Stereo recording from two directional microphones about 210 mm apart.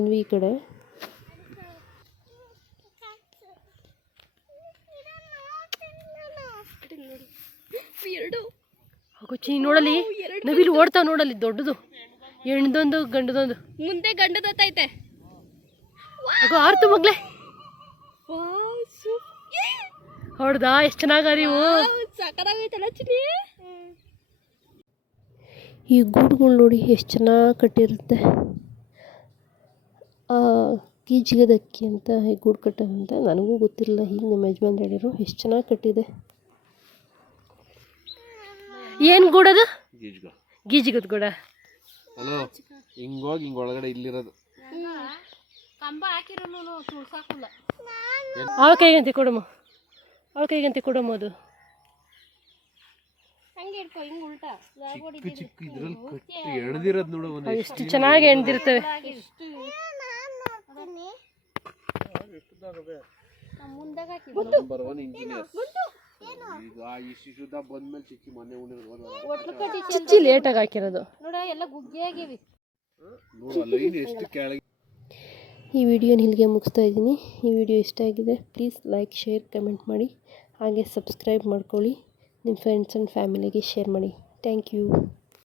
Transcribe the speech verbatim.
इकडे ಕೊಚ್ಚಿ ನೋಡಲಿ ನವಿಲ್ ಓಡ್ತಾವ ನೋಡಲಿ ದೊಡ್ಡದು ಹೆಣ್ಣದೊಂದು ಗಂಡದೊಂದು ಮುಂದೆ ಗಂಡದತ್ತೈತೆ ಅಗೋ ಆರ್ತು ಮಗ್ಲೆ ಹೊಡ್ದಾ ಎಷ್ಟು ಚೆನ್ನಾಗಿ ನೀವು ಸಾಕಾಗೈತಲ್ಲ ಚಿನಿ ಈ ಗೂಡುಗಳು ನೋಡಿ ಎಷ್ಟು ಚೆನ್ನಾಗಿ ಕಟ್ಟಿರುತ್ತೆ ಕೀಜಿಗದಕ್ಕಿ ಅಂತ ಈ ಗೂಡು ಕಟ್ಟೋದಂತ ನನಗೂ ಗೊತ್ತಿರಲಿಲ್ಲ ಹೀಗೆ ನಮ್ಮ ಯಜಮಾನ್ ಹೇಳಿದ್ರು ಎಷ್ಟು ಚೆನ್ನಾಗಿ ಕಟ್ಟಿದೆ ಏನು ಗೂಡದು ಗೀಜಿಗದ ಗೂಡ ಹಲೋ ಹಿಂಗೆ ಹೋಗಿ ಹಿಂಗೆ ಒಳಗಡೆ ಇಲ್ಲಿರೋದು ಕಂಬ ಹಾಕಿರೋನು ತುಳ್ಸಾಕಲ್ಲ ಅವಳ ಕೈಗಂತೆ ಕೊಡಮ್ಮ ಅವಳ ಕೈಗಂತೆ ಕೊಡಮ್ಮ ಅದು ಎಷ್ಟು ಚೆನ್ನಾಗಿ ಎಣ್ದಿರ್ತವೆ ಚಿಚ್ಚಿ ಲೇಟಾಗಿ ಹಾಕಿರೋದು ಈ ವಿಡಿಯೋನ ಇಲ್ಲಿಗೆ ಮುಗಿಸ್ತಾ ಇದ್ದೀನಿ ಈ ವಿಡಿಯೋ ಇಷ್ಟ ಆಗಿದೆ ಪ್ಲೀಸ್ ಲೈಕ್ ಶೇರ್ ಕಮೆಂಟ್ ಮಾಡಿ ಹಾಗೆ ಸಬ್ಸ್ಕ್ರೈಬ್ ಮಾಡ್ಕೊಳ್ಳಿ ನಿಮ್ಮ ಫ್ರೆಂಡ್ಸ್ ಆ್ಯಂಡ್ ಫ್ಯಾಮಿಲಿಗೆ ಶೇರ್ ಮಾಡಿ ಥ್ಯಾಂಕ್ ಯು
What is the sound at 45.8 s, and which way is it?
Speech, 15° left (ahead or behind).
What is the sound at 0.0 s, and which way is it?
Speech, 35° left (ahead or behind).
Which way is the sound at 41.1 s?
15° right (ahead or behind).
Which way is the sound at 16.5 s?
5° right (ahead or behind).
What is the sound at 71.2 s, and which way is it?
A woman's voice, 15° left (ahead or behind).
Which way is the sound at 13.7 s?
50° right (ahead or behind).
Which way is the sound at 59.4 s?
20° right (ahead or behind).